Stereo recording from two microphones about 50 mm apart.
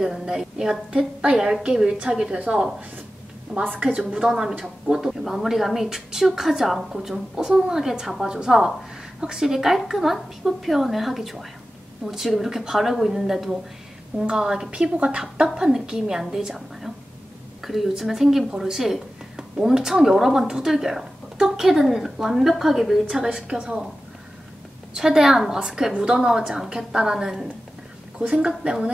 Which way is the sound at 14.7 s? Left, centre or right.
Right.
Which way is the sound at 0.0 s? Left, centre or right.
Centre.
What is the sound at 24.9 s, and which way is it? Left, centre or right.
A woman's voice, centre.